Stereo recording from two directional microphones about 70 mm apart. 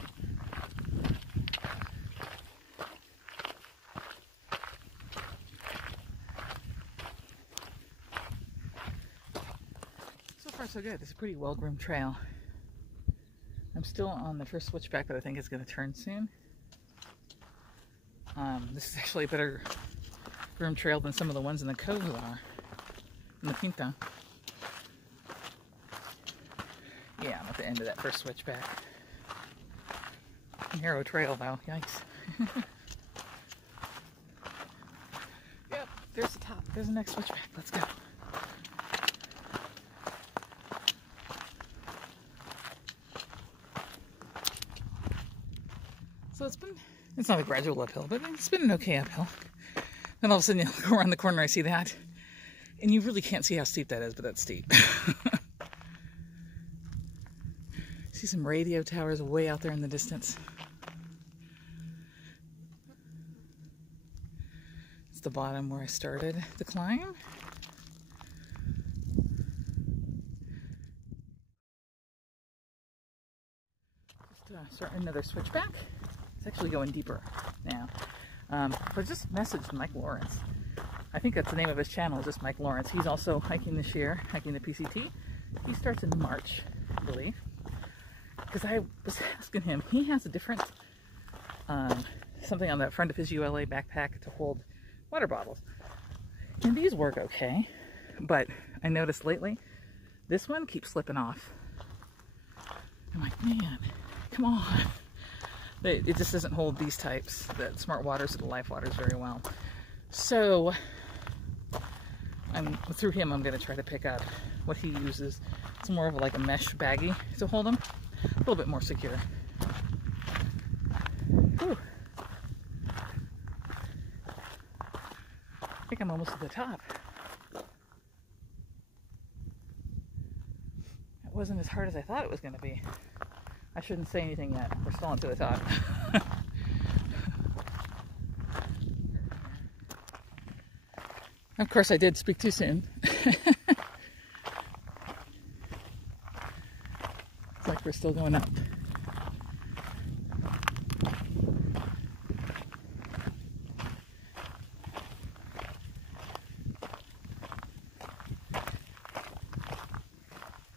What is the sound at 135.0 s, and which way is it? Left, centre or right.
Speech, centre.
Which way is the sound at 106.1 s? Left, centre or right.
Left.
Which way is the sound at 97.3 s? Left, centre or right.
Left.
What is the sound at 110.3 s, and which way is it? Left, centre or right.
Speech, left.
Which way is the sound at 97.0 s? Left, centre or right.
Left.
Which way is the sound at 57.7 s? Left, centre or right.
Left.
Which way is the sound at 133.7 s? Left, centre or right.
Centre.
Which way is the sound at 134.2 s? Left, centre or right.
Left.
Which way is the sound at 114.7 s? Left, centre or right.
Left.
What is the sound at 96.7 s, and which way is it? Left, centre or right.
Speech, left.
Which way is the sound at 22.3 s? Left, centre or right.
Left.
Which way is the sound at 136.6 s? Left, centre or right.
Centre.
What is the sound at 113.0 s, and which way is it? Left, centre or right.
Speech, left.